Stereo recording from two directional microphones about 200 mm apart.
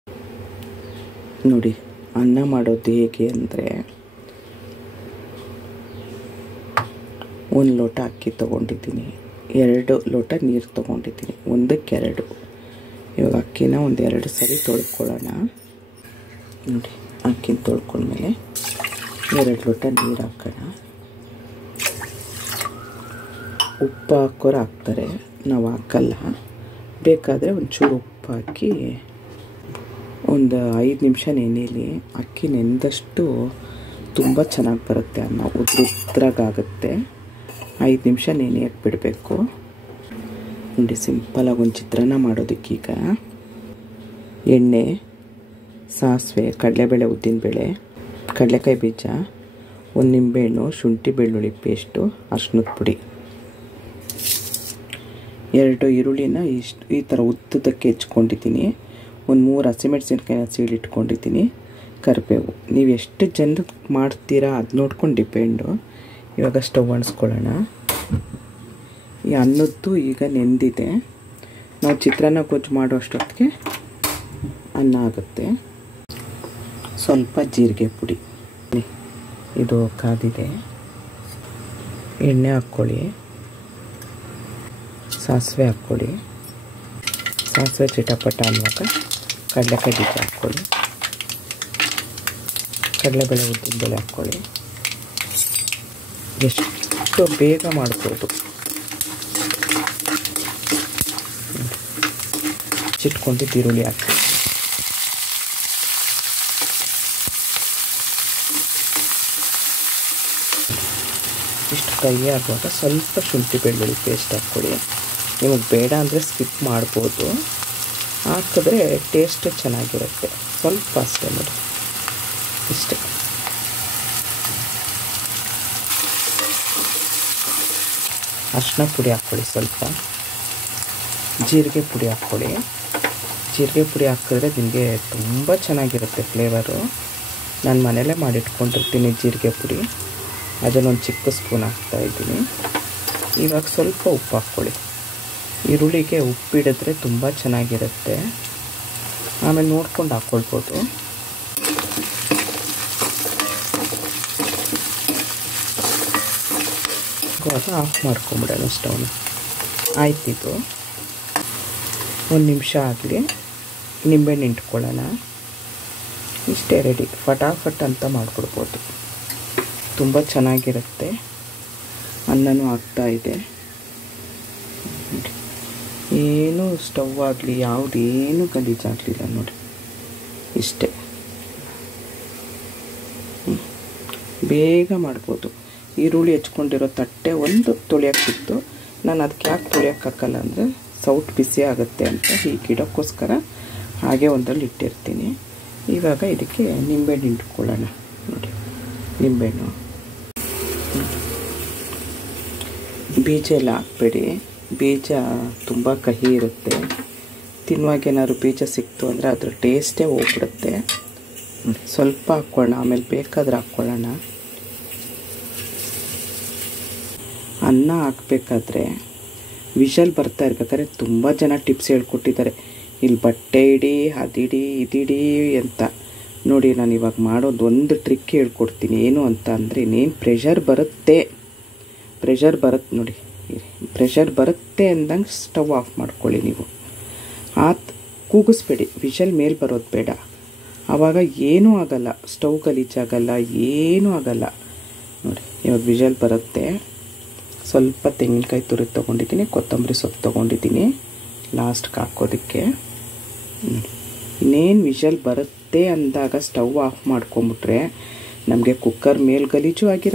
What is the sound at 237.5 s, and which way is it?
Speech, centre (ahead or behind).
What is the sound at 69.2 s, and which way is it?
Speech, 15° left (ahead or behind).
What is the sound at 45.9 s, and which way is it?
Speech, 10° left (ahead or behind).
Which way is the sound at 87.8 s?
10° left (ahead or behind).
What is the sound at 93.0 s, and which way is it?
Speech, 10° left (ahead or behind).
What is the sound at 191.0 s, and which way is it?
Speech, 5° left (ahead or behind).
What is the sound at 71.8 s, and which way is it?
Speech, 10° left (ahead or behind).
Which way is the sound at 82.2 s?
5° left (ahead or behind).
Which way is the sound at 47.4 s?
10° left (ahead or behind).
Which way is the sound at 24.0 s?
10° left (ahead or behind).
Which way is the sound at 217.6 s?
Centre (ahead or behind).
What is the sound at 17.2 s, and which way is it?
Speech, 5° left (ahead or behind).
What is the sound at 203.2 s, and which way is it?
Speech, centre (ahead or behind).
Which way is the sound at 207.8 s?
Centre (ahead or behind).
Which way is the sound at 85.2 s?
Centre (ahead or behind).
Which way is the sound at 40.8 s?
Centre (ahead or behind).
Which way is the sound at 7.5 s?
5° left (ahead or behind).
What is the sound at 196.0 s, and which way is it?
Speech, 5° left (ahead or behind).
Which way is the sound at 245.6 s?
Centre (ahead or behind).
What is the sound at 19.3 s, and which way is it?
Speech, 10° left (ahead or behind).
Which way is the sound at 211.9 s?
Centre (ahead or behind).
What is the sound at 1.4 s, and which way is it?
Speech, centre (ahead or behind).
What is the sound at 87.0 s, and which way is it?
Stir, 5° right (ahead or behind).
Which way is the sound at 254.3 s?
Centre (ahead or behind).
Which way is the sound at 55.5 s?
5° left (ahead or behind).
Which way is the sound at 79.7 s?
15° left (ahead or behind).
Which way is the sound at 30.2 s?
10° left (ahead or behind).